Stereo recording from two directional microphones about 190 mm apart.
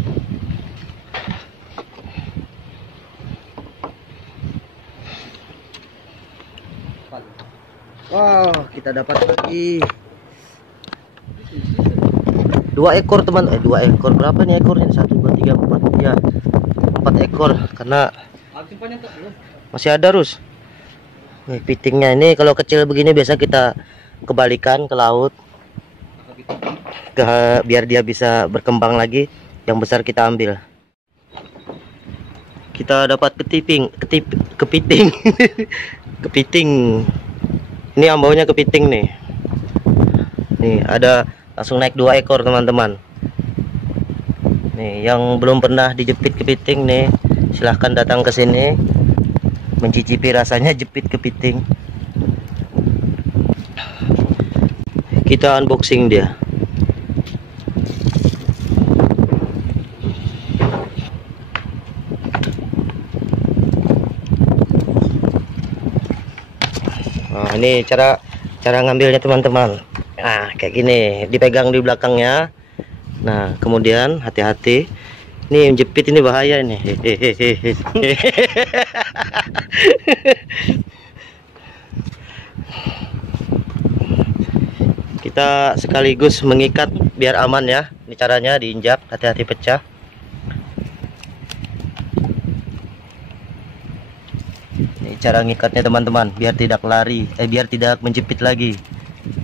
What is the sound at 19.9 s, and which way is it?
Speech, 5° right (ahead or behind).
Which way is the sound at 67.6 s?
5° left (ahead or behind).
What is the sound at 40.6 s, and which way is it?
Speech, 5° left (ahead or behind).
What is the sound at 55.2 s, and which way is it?
Speech, centre (ahead or behind).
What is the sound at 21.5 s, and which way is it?
Speech, 10° right (ahead or behind).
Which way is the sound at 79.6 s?
5° right (ahead or behind).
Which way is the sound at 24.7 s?
20° right (ahead or behind).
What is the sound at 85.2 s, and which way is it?
Speech, centre (ahead or behind).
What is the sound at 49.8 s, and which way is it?
Speech, 15° right (ahead or behind).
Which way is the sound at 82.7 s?
Centre (ahead or behind).